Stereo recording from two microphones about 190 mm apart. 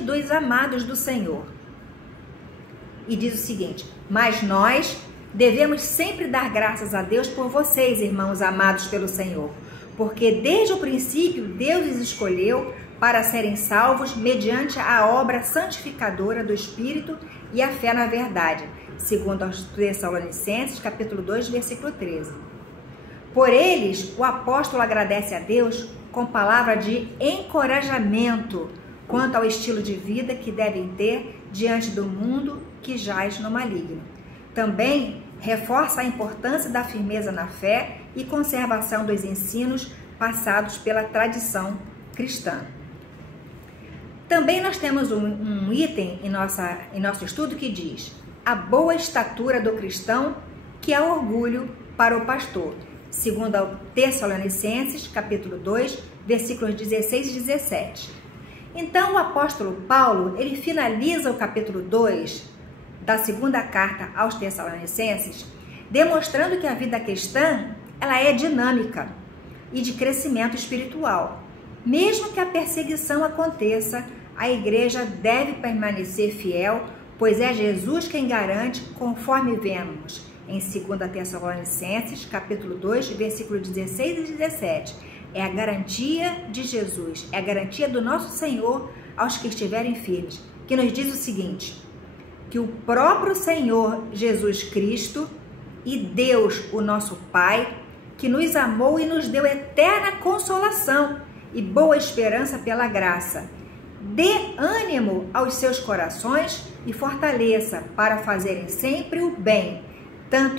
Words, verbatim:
dos amados do Senhor. E diz o seguinte: mas nós devemos sempre dar graças a Deus por vocês, irmãos amados pelo Senhor, porque desde o princípio Deus os escolheu para serem salvos mediante a obra santificadora do Espírito e a fé na verdade, segundo aos Tessalonicenses, capítulo dois, versículo treze. Por eles, o apóstolo agradece a Deus com palavra de encorajamento quanto ao estilo de vida que devem ter diante do mundo que jaz no maligno. Também reforça a importância da firmeza na fé e conservação dos ensinos passados pela tradição cristã. Também nós temos um, um item em, nossa, em nosso estudo que diz: a boa estatura do cristão, que é orgulho para o pastor, segundo ao Tessalonicenses, capítulo dois, versículos dezesseis e dezessete. Então o apóstolo Paulo, ele finaliza o capítulo dois da segunda carta aos Tessalonicenses, demonstrando que a vida cristã, ela é dinâmica e de crescimento espiritual. Mesmo que a perseguição aconteça, a igreja deve permanecer fiel, pois é Jesus quem garante, conforme vemos em segunda Tessalonicenses, capítulo dois, versículo dezesseis e dezessete. É a garantia de Jesus, é a garantia do nosso Senhor aos que estiverem firmes, que nos diz o seguinte: que o próprio Senhor Jesus Cristo e Deus, o nosso Pai, que nos amou e nos deu eterna consolação e boa esperança pela graça, dê ânimo aos seus corações e fortaleça para fazerem sempre o bem, tanto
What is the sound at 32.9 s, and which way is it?
A woman's voice, 10° left (ahead or behind).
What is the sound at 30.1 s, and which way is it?
Speech, 50° left (ahead or behind).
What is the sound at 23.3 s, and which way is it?
A woman's voice, 10° left (ahead or behind).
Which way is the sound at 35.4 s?
10° left (ahead or behind).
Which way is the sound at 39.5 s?
10° left (ahead or behind).